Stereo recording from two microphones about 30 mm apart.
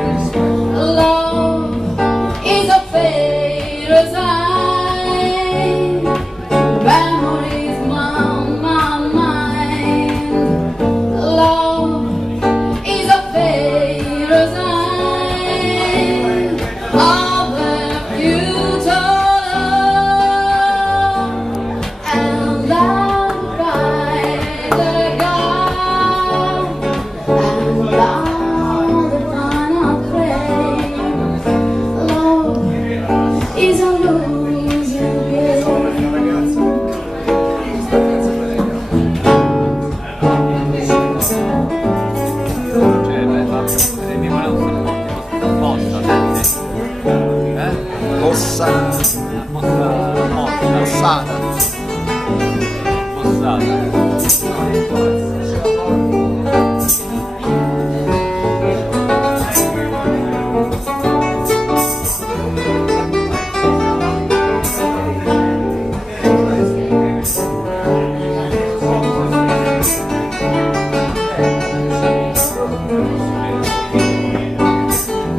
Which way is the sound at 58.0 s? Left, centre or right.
Centre.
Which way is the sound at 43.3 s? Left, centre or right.
Centre.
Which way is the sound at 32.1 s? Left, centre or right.
Centre.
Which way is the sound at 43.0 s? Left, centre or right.
Centre.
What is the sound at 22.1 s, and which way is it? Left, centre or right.
Music, centre.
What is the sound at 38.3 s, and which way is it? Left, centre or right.
Music, centre.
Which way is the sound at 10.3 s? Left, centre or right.
Centre.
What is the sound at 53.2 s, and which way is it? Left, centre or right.
Music, centre.